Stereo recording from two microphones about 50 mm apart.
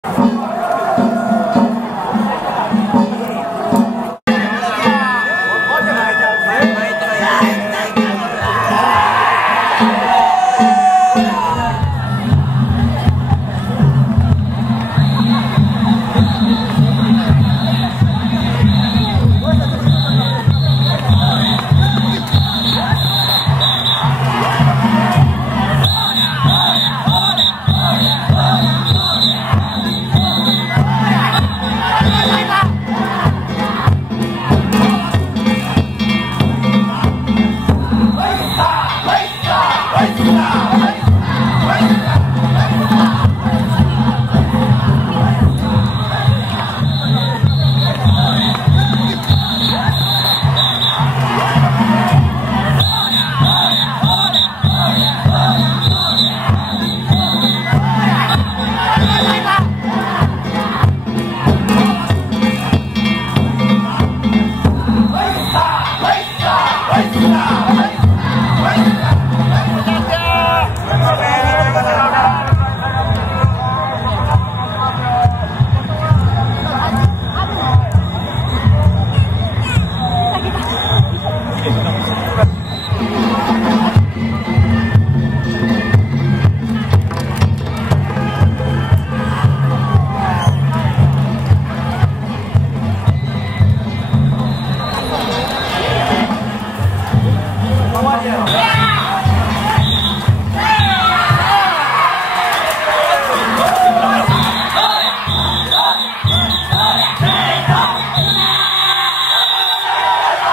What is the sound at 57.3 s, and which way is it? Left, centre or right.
Music, left.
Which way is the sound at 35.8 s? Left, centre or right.
Centre.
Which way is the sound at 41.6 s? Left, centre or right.
Centre.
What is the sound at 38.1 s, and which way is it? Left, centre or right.
Music, left.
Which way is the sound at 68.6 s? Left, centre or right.
Centre.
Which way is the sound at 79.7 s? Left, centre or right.
Left.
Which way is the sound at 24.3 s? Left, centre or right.
Left.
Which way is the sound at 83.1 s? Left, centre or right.
Right.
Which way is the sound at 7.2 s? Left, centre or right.
Centre.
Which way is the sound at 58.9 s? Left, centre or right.
Centre.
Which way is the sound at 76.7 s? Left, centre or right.
Left.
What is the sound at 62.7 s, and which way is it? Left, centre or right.
Music, centre.